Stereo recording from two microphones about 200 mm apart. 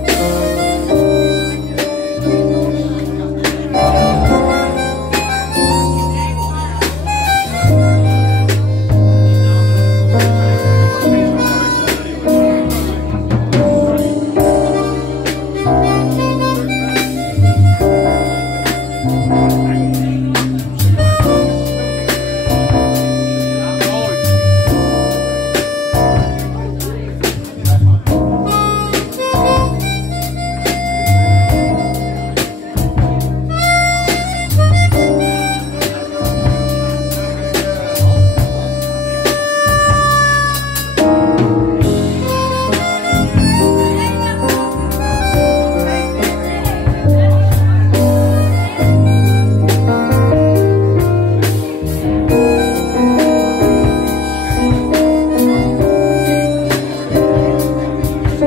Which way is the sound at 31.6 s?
40° right (ahead or behind).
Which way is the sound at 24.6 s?
40° right (ahead or behind).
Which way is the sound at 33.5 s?
40° right (ahead or behind).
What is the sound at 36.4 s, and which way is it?
Music, 40° right (ahead or behind).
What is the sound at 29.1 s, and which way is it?
Harmonica, 40° right (ahead or behind).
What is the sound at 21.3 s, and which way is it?
Music, 40° right (ahead or behind).